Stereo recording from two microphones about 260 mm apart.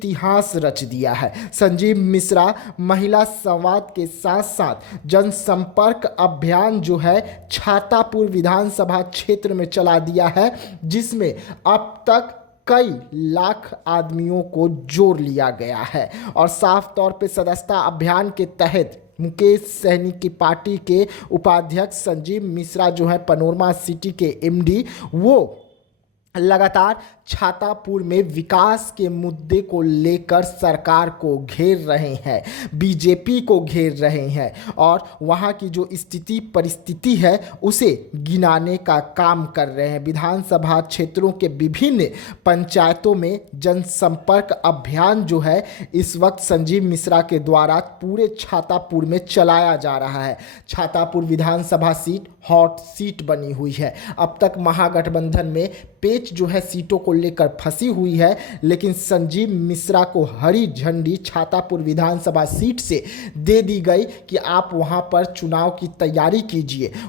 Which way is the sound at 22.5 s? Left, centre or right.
Left.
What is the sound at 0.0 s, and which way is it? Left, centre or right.
A woman's voice, left.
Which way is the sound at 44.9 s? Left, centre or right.
Left.